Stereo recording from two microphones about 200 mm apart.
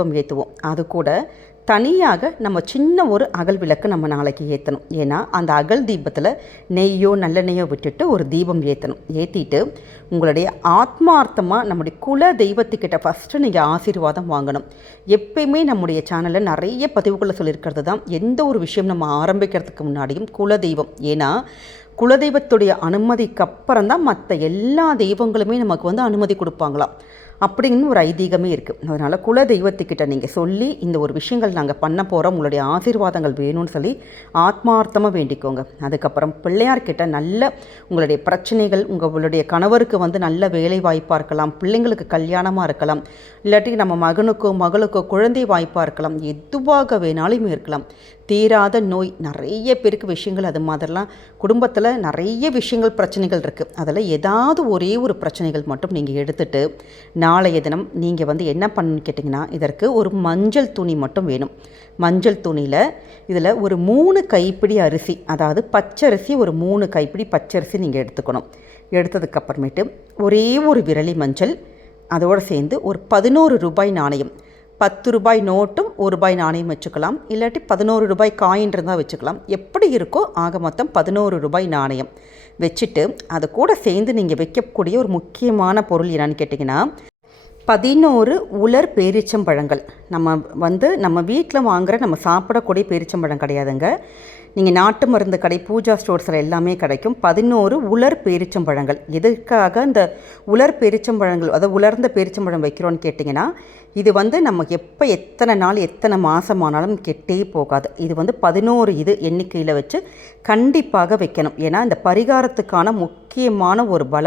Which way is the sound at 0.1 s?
5° left (ahead or behind).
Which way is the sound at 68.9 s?
10° left (ahead or behind).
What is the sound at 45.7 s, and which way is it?
Speech, 5° left (ahead or behind).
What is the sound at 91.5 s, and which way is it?
Speech, 5° left (ahead or behind).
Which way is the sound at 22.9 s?
5° left (ahead or behind).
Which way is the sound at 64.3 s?
5° left (ahead or behind).